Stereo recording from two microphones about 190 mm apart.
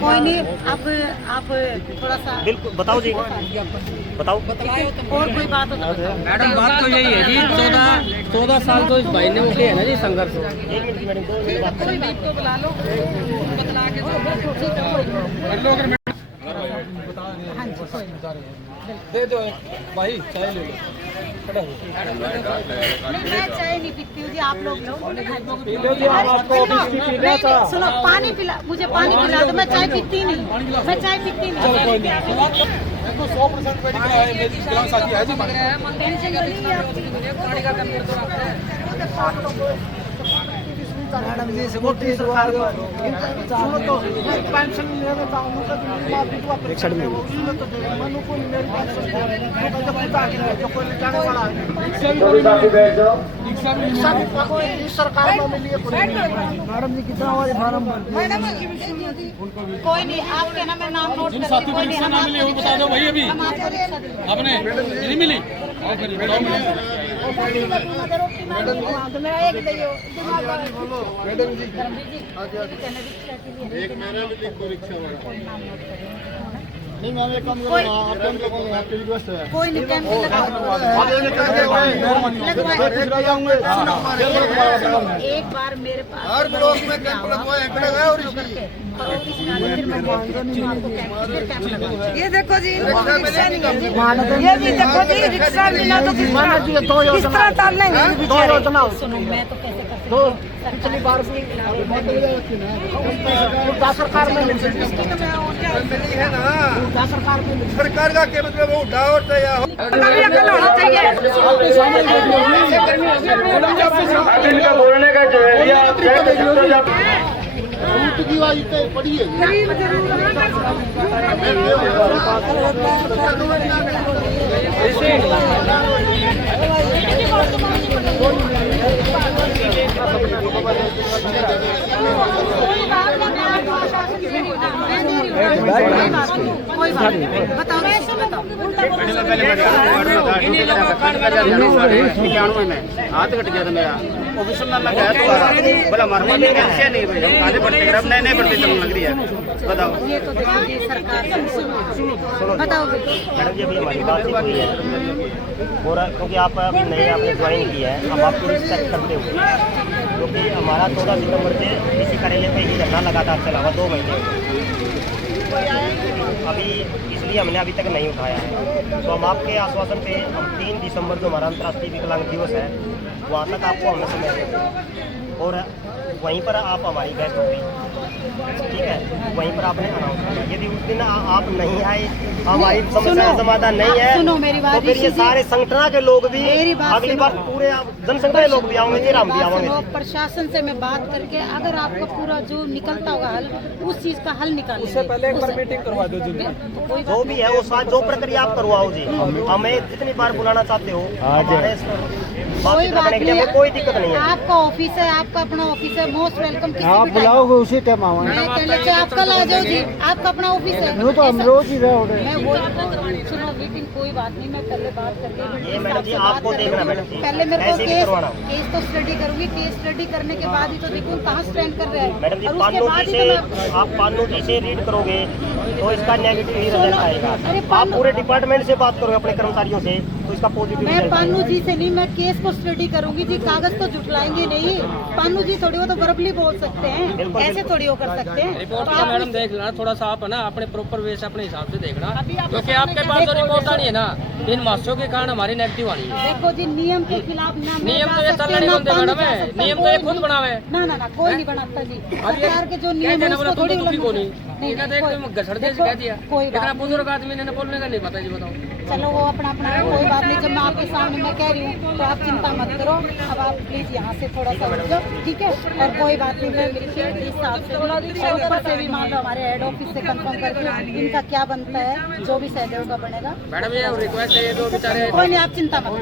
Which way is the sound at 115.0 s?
50° right (ahead or behind).